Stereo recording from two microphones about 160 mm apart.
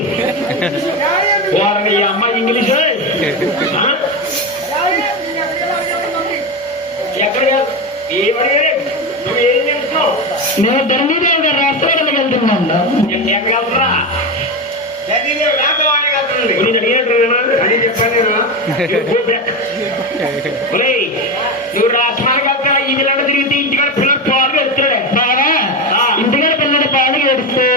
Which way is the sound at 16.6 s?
50° left (ahead or behind).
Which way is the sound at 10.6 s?
45° left (ahead or behind).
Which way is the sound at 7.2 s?
45° left (ahead or behind).